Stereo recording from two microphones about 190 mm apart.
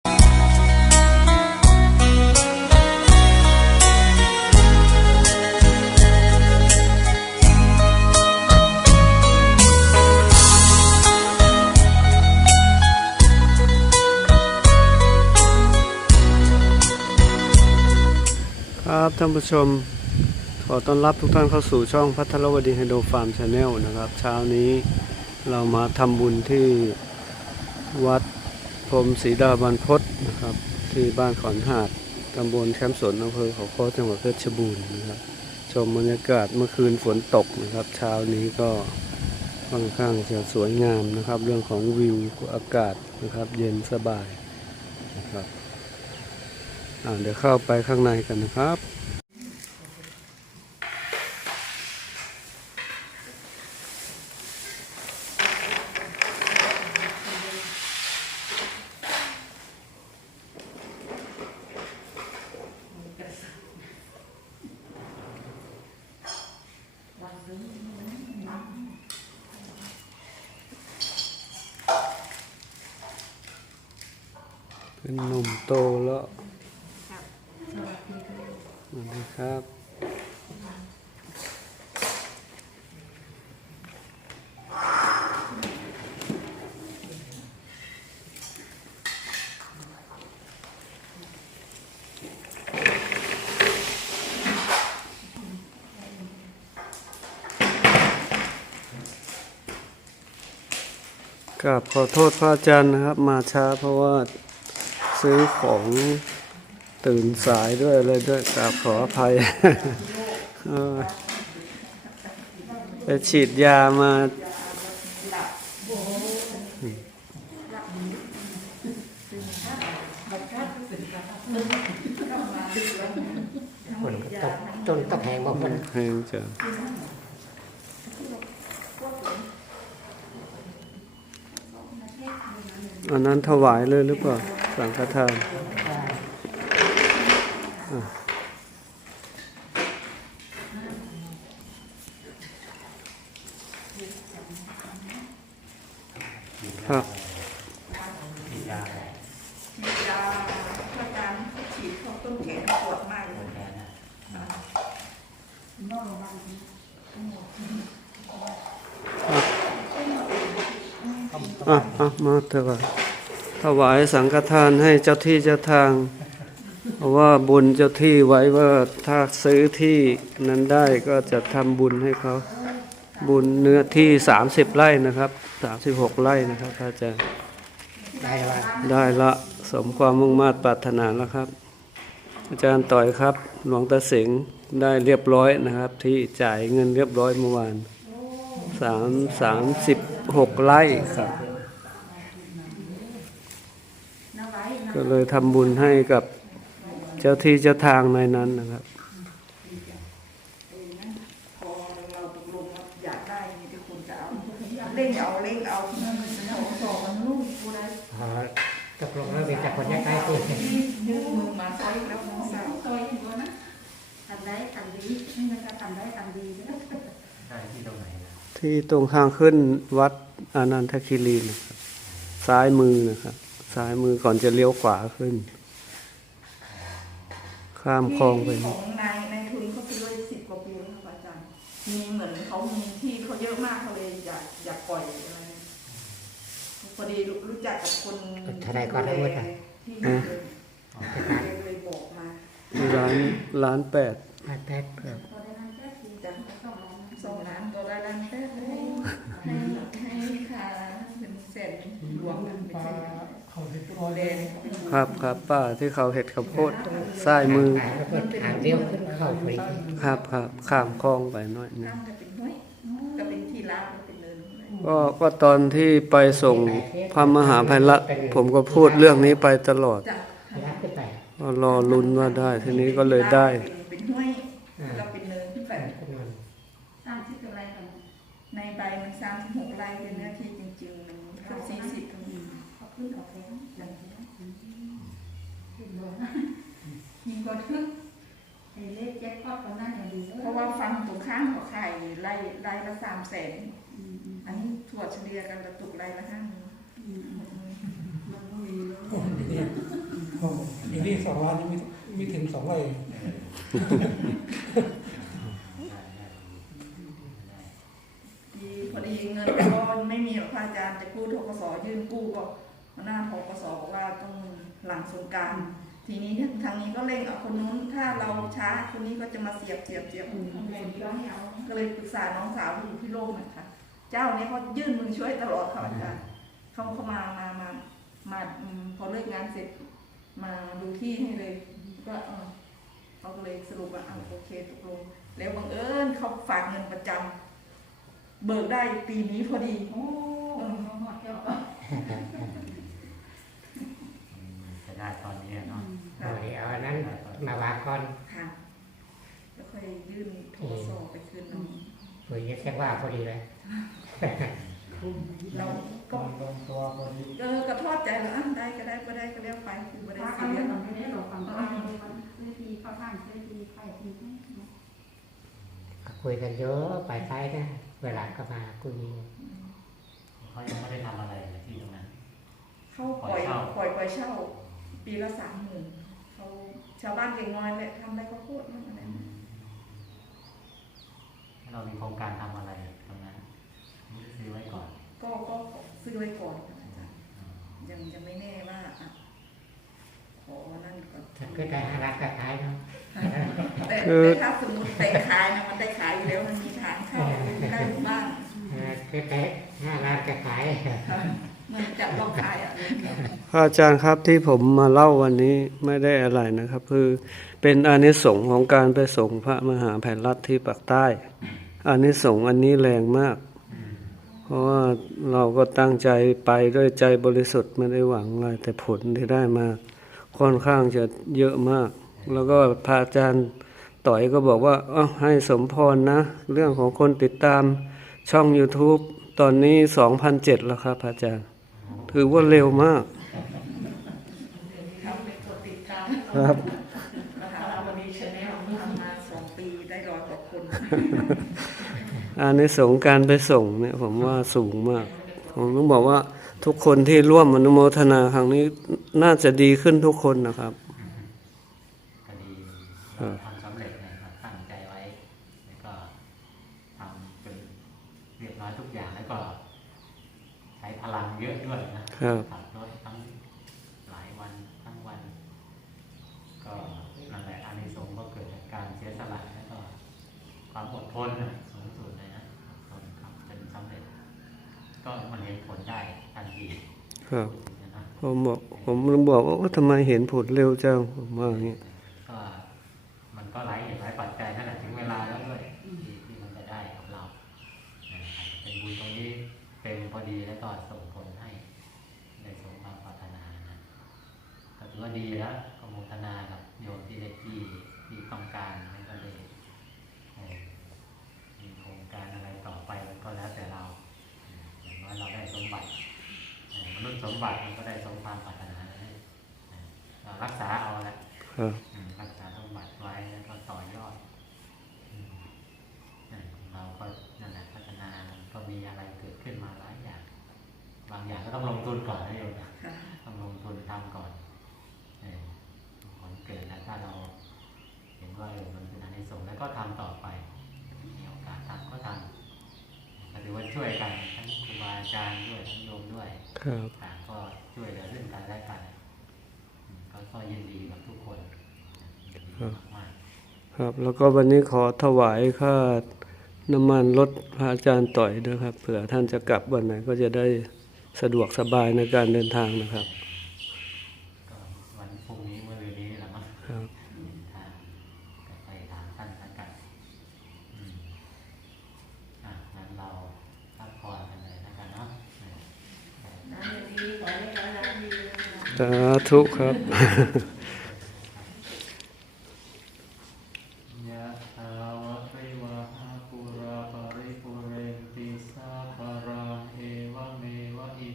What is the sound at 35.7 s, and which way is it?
Speech, 5° right (ahead or behind).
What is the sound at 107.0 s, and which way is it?
Speech, 10° right (ahead or behind).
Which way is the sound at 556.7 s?
5° right (ahead or behind).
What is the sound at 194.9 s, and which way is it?
A man's voice, 15° right (ahead or behind).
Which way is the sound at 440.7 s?
20° right (ahead or behind).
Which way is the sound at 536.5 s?
Centre (ahead or behind).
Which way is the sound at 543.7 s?
5° right (ahead or behind).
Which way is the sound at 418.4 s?
5° right (ahead or behind).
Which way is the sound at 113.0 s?
5° right (ahead or behind).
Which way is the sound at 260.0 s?
Centre (ahead or behind).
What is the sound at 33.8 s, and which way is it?
Speech, 10° left (ahead or behind).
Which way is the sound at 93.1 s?
60° left (ahead or behind).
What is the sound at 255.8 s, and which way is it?
Speech, centre (ahead or behind).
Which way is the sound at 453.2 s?
15° right (ahead or behind).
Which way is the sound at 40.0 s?
10° left (ahead or behind).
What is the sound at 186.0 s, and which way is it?
Speech, 5° right (ahead or behind).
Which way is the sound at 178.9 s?
Centre (ahead or behind).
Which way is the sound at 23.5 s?
5° left (ahead or behind).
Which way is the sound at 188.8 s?
Centre (ahead or behind).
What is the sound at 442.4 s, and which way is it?
A man's voice, 10° right (ahead or behind).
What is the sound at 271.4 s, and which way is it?
A man's voice, 15° right (ahead or behind).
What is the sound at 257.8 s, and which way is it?
Speech, 55° right (ahead or behind).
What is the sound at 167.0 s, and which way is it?
Speech, 5° right (ahead or behind).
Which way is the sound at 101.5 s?
5° right (ahead or behind).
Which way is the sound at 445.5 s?
15° right (ahead or behind).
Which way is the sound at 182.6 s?
5° right (ahead or behind).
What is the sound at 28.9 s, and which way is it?
Speech, centre (ahead or behind).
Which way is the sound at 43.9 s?
5° left (ahead or behind).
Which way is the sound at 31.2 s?
Centre (ahead or behind).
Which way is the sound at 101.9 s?
Centre (ahead or behind).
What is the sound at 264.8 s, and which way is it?
A man's voice, 5° right (ahead or behind).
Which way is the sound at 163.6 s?
Centre (ahead or behind).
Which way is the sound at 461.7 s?
10° right (ahead or behind).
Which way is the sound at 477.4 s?
10° right (ahead or behind).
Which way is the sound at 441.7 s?
10° right (ahead or behind).